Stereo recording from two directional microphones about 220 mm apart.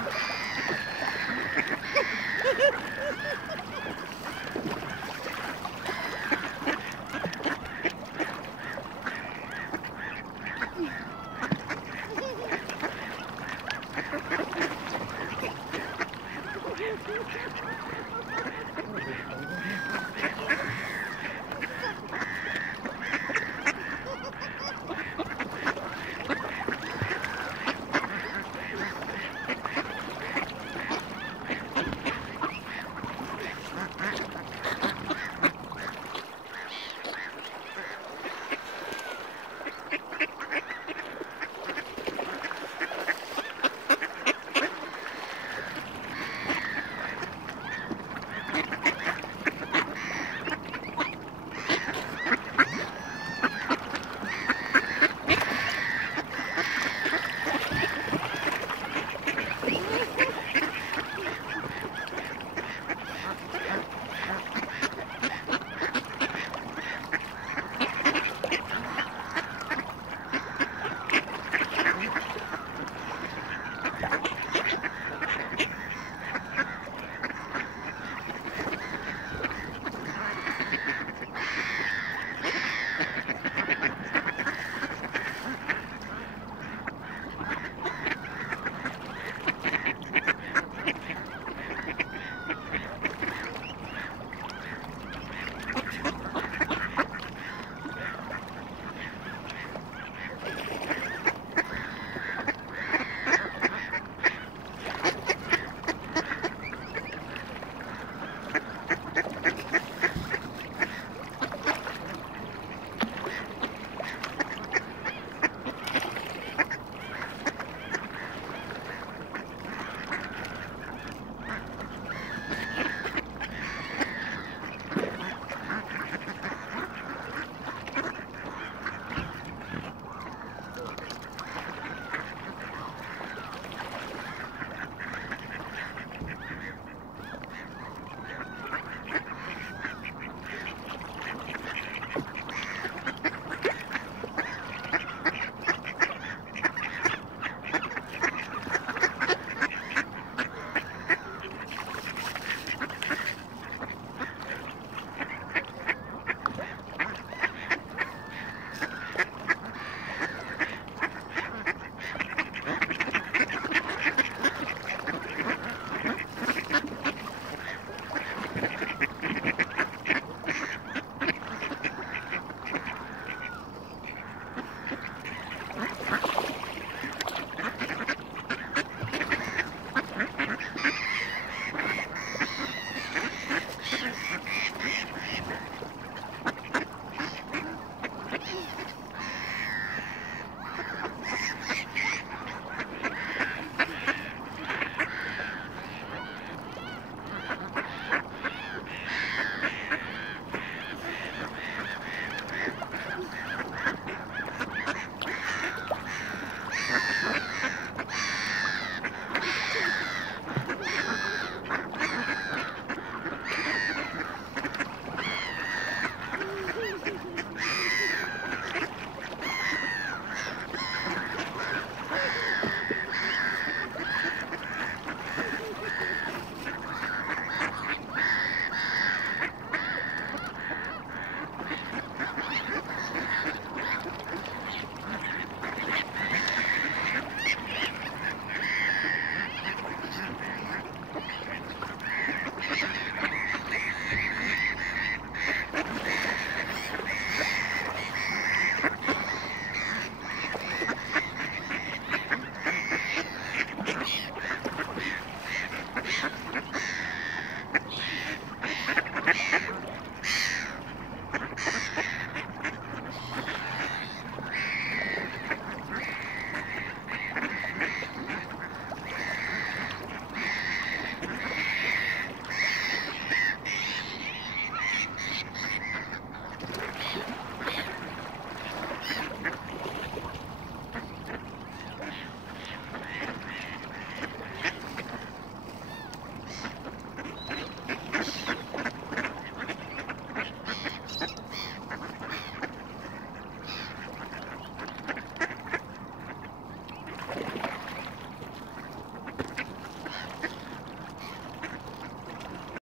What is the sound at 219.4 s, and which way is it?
Crow, 10° left (ahead or behind).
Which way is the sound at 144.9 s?
15° left (ahead or behind).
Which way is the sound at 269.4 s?
45° left (ahead or behind).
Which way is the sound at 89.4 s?
25° left (ahead or behind).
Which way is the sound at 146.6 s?
20° left (ahead or behind).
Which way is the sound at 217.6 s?
5° left (ahead or behind).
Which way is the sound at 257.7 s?
15° left (ahead or behind).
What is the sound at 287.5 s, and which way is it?
Duck, 5° right (ahead or behind).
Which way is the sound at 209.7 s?
Centre (ahead or behind).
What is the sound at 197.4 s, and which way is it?
Goose, 5° left (ahead or behind).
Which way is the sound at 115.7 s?
35° left (ahead or behind).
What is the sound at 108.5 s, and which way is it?
Duck, 15° left (ahead or behind).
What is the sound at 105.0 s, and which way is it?
Duck, 20° left (ahead or behind).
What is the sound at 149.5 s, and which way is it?
Duck, centre (ahead or behind).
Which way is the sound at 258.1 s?
Centre (ahead or behind).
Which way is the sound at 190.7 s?
10° right (ahead or behind).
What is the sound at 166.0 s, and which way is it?
Duck, 35° left (ahead or behind).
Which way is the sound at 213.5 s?
5° left (ahead or behind).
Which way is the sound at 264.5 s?
40° left (ahead or behind).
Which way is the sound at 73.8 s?
25° left (ahead or behind).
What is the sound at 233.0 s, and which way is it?
Duck, 20° left (ahead or behind).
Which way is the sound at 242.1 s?
40° left (ahead or behind).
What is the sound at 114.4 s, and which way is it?
Duck, 20° left (ahead or behind).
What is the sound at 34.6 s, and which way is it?
Duck, 25° left (ahead or behind).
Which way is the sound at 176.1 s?
20° left (ahead or behind).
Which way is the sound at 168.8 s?
40° left (ahead or behind).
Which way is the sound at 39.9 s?
40° left (ahead or behind).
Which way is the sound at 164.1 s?
35° left (ahead or behind).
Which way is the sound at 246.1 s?
45° left (ahead or behind).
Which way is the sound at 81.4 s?
Centre (ahead or behind).